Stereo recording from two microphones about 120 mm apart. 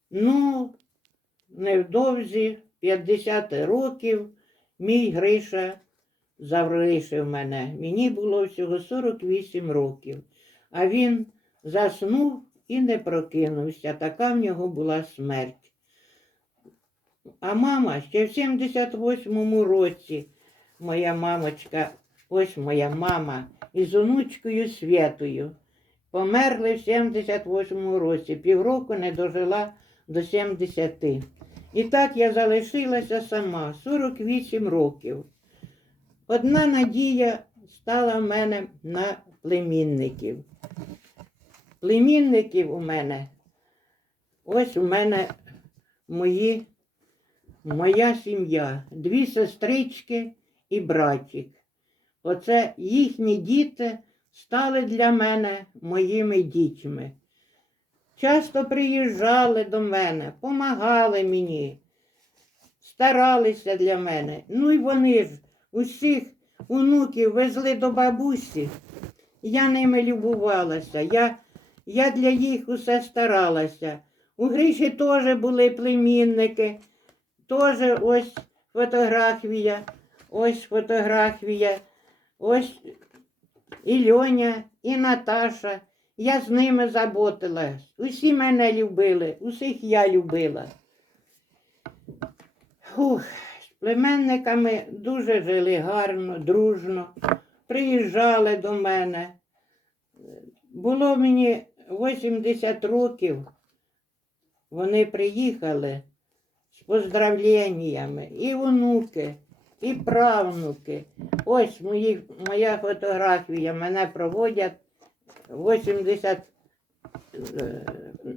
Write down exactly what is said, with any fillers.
Ну, невдовзі, п'ятдесят років, мій Гриша залишив мене. Мені було всього сорок вісім років. А він заснув і не прокинувся. Така в нього була смерть. А мама ще в сімдесят восьмому році, моя мамочка, ось моя мама, із онучкою Святою, померли в сімдесят восьмому році. Півроку не дожила до сімдесяти. І так я залишилася сама, сорок вісім років. Одна надія стала в мене на племінників. Племінників у мене, ось у мене мої, моя сім'я, дві сестрички і братик. Оце їхні діти стали для мене моїми дітьми. Часто приїжджали до мене, помагали мені, старалися для мене. Ну і вони ж усіх онуків везли до бабусі. Я ними любувалася, я, я для їх усе старалася. У Гриші теж були племінники, теж ось фотографія, ось фотографія, ось і Льоня, і Наташа. Я з ними заботилась. Усі мене любили, усіх я любила. Фух, з племенниками дуже жили гарно, дружно. Приїжджали до мене. Було мені вісімдесят років. Вони приїхали з поздравленнями. І онуки, і правнуки. Ось мої, моя фотографія. Мене проводять вісімдесят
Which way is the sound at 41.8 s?
30° left (ahead or behind).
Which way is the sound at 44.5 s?
30° left (ahead or behind).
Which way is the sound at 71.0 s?
25° left (ahead or behind).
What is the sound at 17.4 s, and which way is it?
Speech, 30° left (ahead or behind).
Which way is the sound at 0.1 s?
30° left (ahead or behind).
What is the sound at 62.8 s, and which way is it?
Speech, 25° left (ahead or behind).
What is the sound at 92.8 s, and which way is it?
Speech, 25° left (ahead or behind).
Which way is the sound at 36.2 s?
30° left (ahead or behind).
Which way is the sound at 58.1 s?
25° left (ahead or behind).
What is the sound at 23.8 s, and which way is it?
A woman's voice, 40° left (ahead or behind).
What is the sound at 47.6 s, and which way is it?
Speech, 30° left (ahead or behind).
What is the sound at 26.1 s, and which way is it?
A woman's voice, 35° left (ahead or behind).